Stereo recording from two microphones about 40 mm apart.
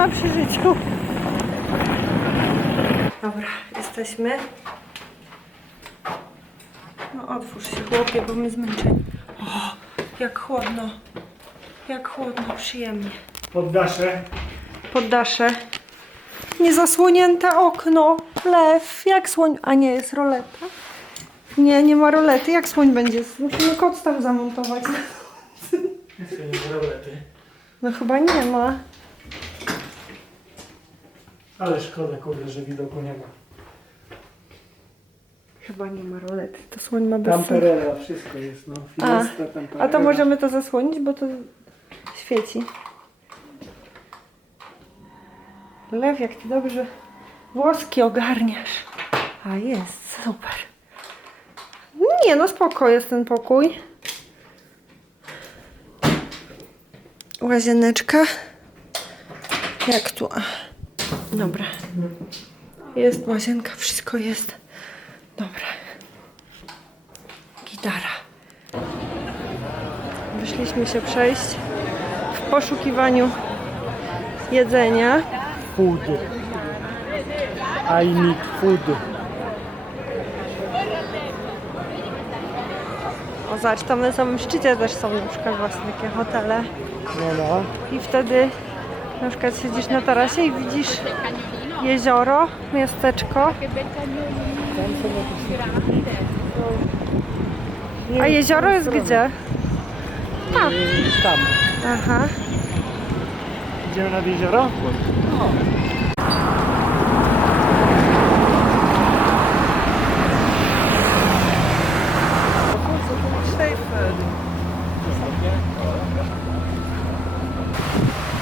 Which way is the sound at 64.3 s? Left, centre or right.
Right.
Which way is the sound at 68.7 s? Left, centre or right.
Left.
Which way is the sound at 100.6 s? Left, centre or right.
Centre.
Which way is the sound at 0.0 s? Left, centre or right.
Left.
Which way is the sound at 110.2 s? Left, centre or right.
Centre.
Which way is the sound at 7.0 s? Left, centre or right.
Centre.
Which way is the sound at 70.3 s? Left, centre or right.
Right.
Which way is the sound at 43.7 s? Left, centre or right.
Centre.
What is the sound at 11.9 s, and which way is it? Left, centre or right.
Speech, centre.